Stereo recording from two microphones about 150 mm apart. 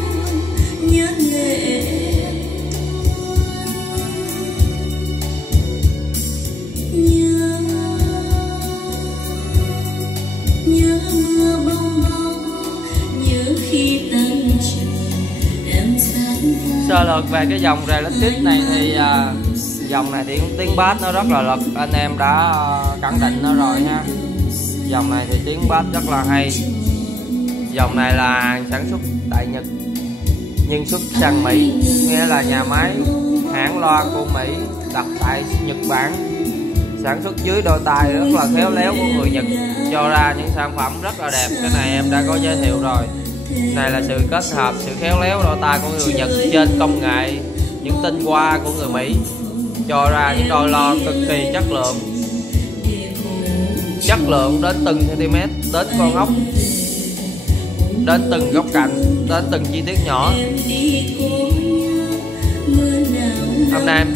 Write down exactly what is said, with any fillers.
nhớ lệ nhớ nhớ mưa bông bông nhớ khi tan trời em sát sơ lược về cái dòng Relatives này thì uh, dòng này thì tiếng bass nó rất là lực, anh em đã uh, khẳng định nó rồi nha. Dòng này thì tiếng bass rất là hay. Dòng này là hàng sản xuất tại Nhật nhưng xuất sang Mỹ, nghĩa là nhà máy hãng loa của Mỹ đặt tại Nhật Bản, sản xuất dưới đôi tay rất là khéo léo của người Nhật, cho ra những sản phẩm rất là đẹp. Cái này em đã có giới thiệu rồi. Này là sự kết hợp sự khéo léo đôi tay của người Nhật trên công nghệ những tinh hoa của người Mỹ, cho ra những đôi loa cực kỳ chất lượng, chất lượng đến từng cm, đến con ốc, đến từng góc cạnh, đến từng chi tiết nhỏ. Hôm nay em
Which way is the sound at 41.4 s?
5° right (ahead or behind).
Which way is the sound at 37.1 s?
20° right (ahead or behind).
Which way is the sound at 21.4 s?
5° right (ahead or behind).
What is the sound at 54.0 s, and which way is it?
Speech, centre (ahead or behind).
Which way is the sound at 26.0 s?
5° right (ahead or behind).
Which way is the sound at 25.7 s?
15° right (ahead or behind).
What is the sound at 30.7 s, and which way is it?
Speech, 20° right (ahead or behind).